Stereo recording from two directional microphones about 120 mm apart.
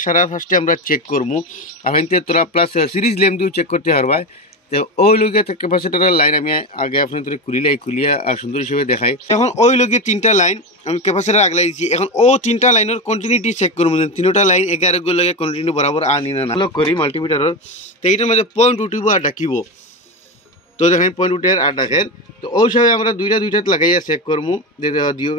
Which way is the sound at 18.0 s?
75° left (ahead or behind).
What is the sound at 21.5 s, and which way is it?
Speech, 35° left (ahead or behind).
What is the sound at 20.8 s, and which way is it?
A man's voice, 85° left.